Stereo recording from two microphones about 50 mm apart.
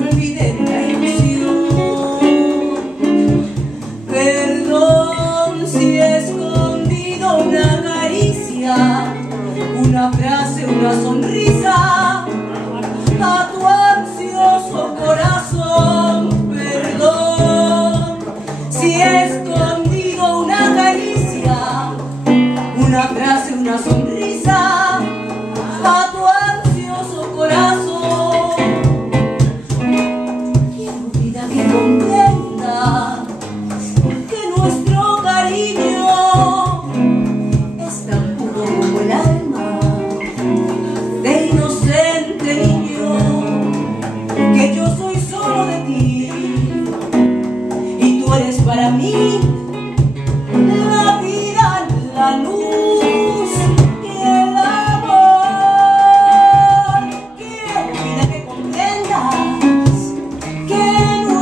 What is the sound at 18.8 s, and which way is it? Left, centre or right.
Music, centre.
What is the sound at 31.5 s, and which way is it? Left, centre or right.
Music, centre.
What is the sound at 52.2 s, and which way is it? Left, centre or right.
Music, centre.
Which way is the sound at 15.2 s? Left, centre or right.
Centre.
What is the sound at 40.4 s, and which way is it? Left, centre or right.
Music, centre.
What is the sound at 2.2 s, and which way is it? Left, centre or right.
Music, right.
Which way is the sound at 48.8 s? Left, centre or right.
Centre.